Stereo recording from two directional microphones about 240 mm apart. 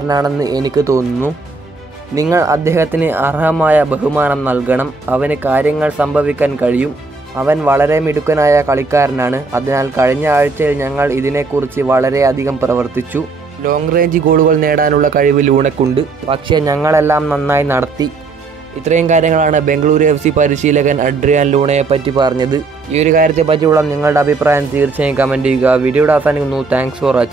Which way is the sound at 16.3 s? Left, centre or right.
Centre.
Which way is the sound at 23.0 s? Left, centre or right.
Right.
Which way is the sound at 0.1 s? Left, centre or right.
Centre.